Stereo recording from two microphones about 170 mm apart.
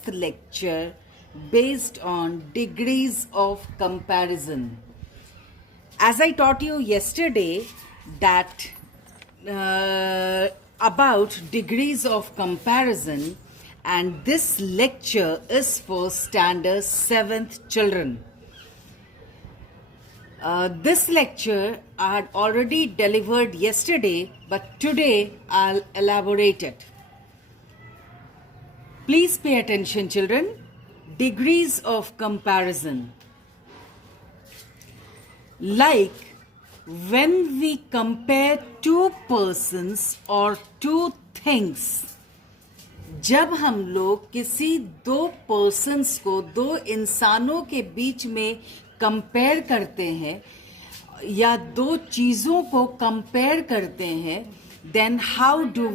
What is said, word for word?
lecture based on degrees of comparison. As I taught you yesterday that uh, about degrees of comparison, and this lecture is for standard seventh children. Uh, this lecture I had already delivered yesterday, but today I'll elaborate it. Please pay attention, children. Degrees of comparison. Like when we compare two persons or two things, जब हम लोग किसी दो persons को, दो इंसानों के बीच में कंपेयर करते हैं या दो चीज़ों को कंपेयर करते हैं, then how do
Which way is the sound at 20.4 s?
45° left (ahead or behind).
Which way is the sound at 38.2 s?
45° left (ahead or behind).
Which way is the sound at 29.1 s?
45° left (ahead or behind).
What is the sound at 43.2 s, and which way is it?
A woman's voice, 45° left (ahead or behind).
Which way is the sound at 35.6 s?
45° left (ahead or behind).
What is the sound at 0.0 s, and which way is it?
A woman's voice, 50° left (ahead or behind).